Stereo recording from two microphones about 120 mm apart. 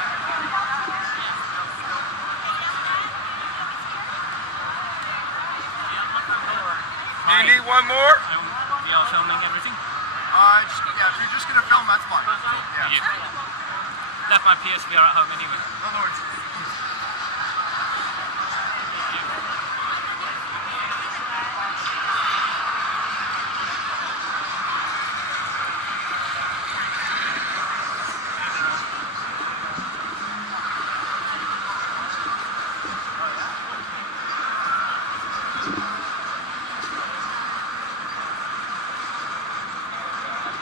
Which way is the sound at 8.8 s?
40° right (ahead or behind).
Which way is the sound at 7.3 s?
10° right (ahead or behind).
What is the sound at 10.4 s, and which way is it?
Speech, 40° left (ahead or behind).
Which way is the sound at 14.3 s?
55° right (ahead or behind).